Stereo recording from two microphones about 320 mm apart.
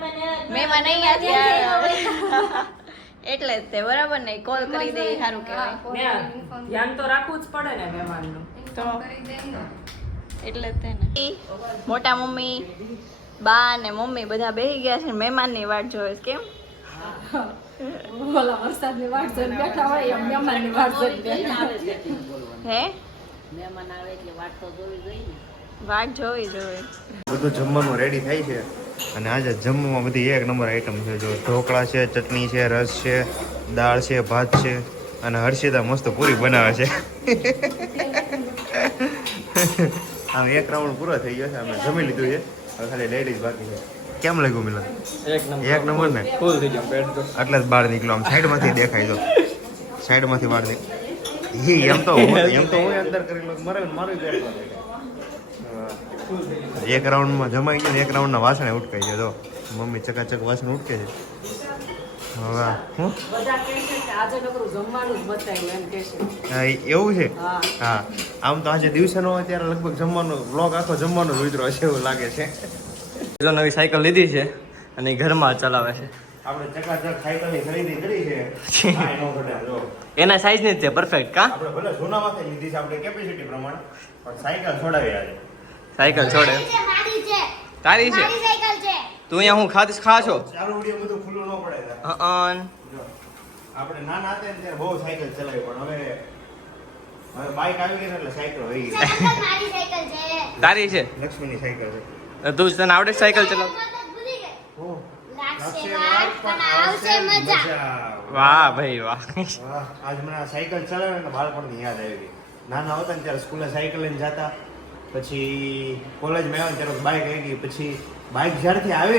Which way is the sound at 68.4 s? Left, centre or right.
Centre.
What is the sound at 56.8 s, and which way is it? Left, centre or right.
A man's voice, centre.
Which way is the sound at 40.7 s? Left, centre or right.
Centre.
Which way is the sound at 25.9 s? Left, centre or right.
Centre.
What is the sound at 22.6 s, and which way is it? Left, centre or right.
A woman's voice, centre.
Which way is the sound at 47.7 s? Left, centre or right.
Centre.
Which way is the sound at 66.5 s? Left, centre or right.
Centre.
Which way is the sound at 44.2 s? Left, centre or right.
Centre.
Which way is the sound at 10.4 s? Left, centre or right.
Centre.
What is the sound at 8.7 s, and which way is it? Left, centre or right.
Music, centre.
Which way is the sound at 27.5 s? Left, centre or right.
Centre.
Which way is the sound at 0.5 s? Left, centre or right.
Centre.